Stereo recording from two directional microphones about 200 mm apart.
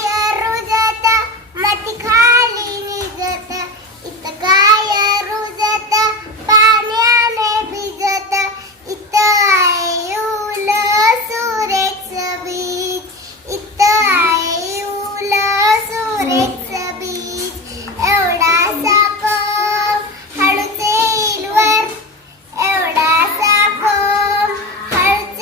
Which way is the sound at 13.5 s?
15° right (ahead or behind).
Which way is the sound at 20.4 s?
15° right (ahead or behind).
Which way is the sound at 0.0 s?
15° right (ahead or behind).